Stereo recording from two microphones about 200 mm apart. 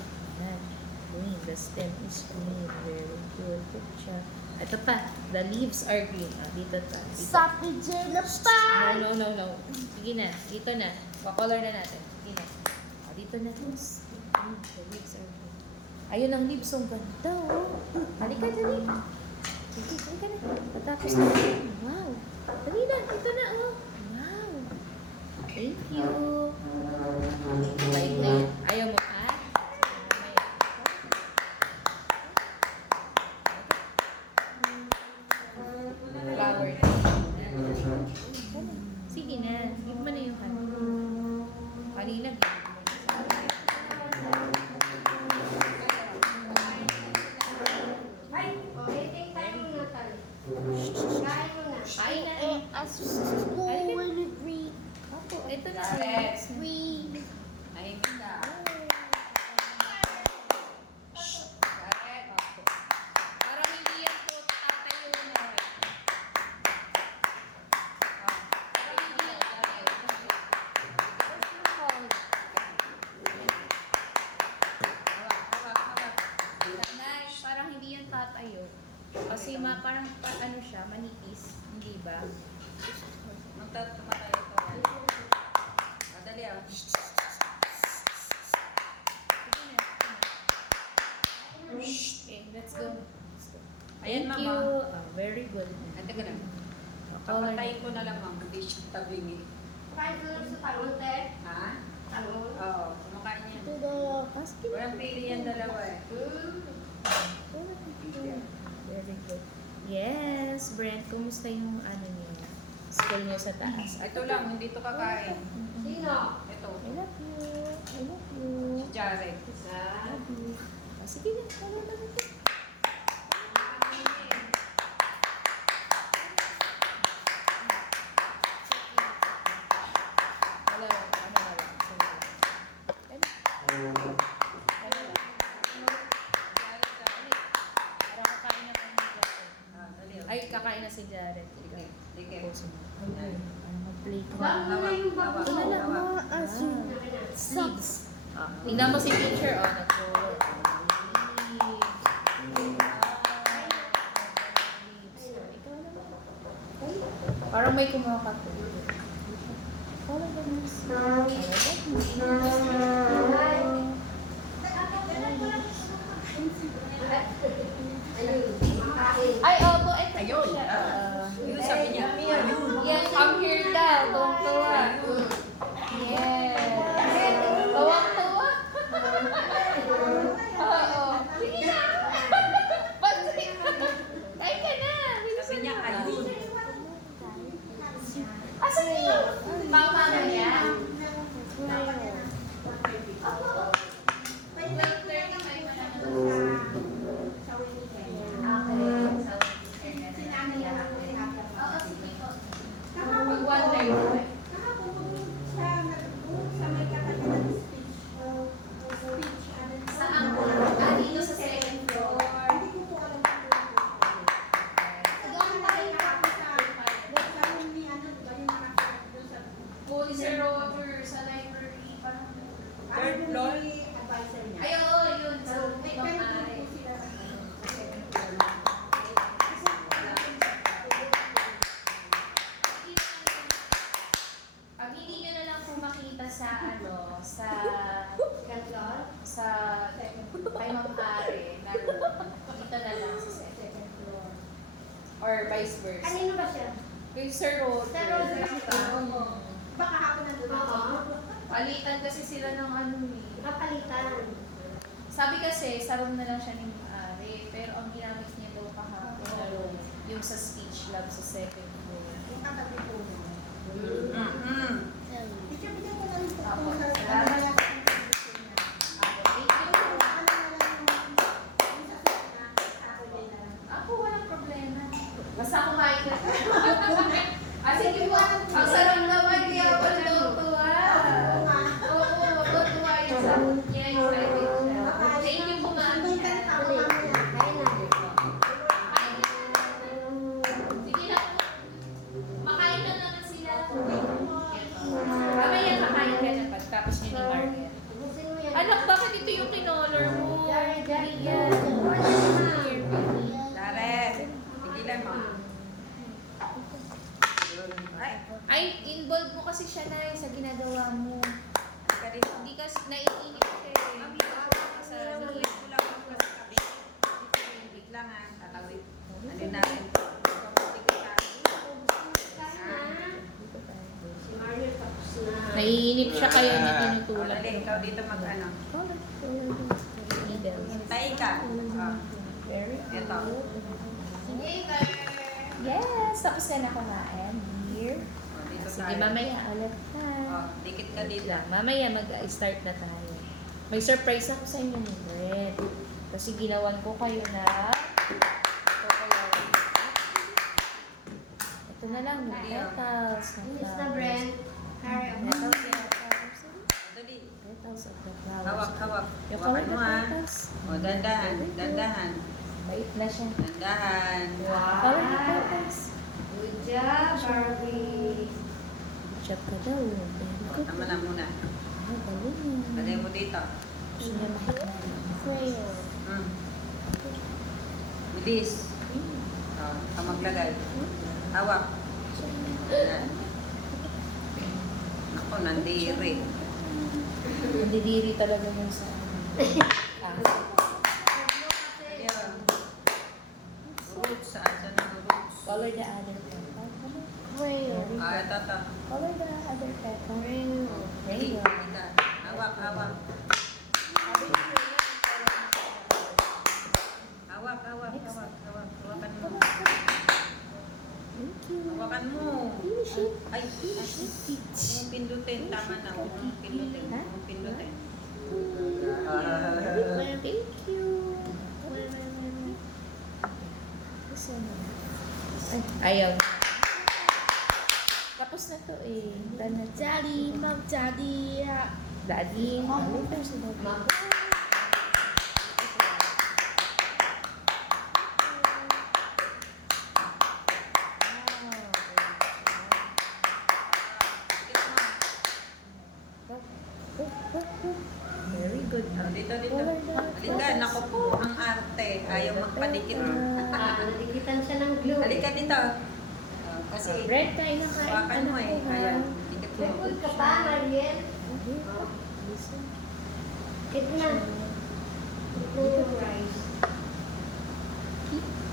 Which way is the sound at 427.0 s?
15° right (ahead or behind).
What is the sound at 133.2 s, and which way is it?
Finger snapping, 25° right (ahead or behind).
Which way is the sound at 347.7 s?
25° right (ahead or behind).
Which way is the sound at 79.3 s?
40° right (ahead or behind).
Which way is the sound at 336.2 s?
30° right (ahead or behind).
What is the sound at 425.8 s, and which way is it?
Speech, 35° right (ahead or behind).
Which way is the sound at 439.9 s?
25° right (ahead or behind).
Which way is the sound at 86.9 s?
20° right (ahead or behind).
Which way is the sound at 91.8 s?
10° right (ahead or behind).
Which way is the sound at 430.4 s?
35° right (ahead or behind).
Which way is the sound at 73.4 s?
25° right (ahead or behind).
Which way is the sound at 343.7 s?
35° right (ahead or behind).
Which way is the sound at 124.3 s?
20° right (ahead or behind).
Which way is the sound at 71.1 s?
25° right (ahead or behind).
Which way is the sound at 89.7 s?
20° right (ahead or behind).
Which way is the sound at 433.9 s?
25° right (ahead or behind).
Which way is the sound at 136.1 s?
15° right (ahead or behind).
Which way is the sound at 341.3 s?
35° right (ahead or behind).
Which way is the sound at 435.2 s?
25° right (ahead or behind).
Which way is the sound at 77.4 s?
45° right (ahead or behind).